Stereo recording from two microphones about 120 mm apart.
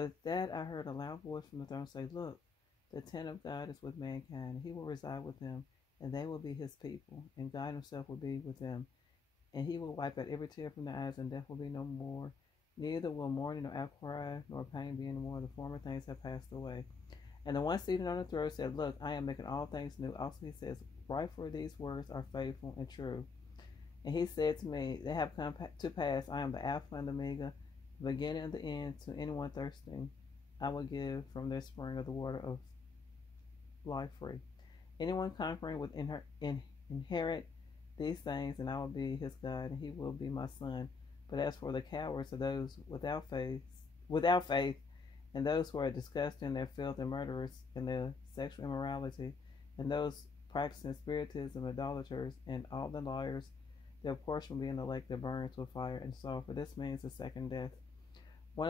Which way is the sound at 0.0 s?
35° left (ahead or behind).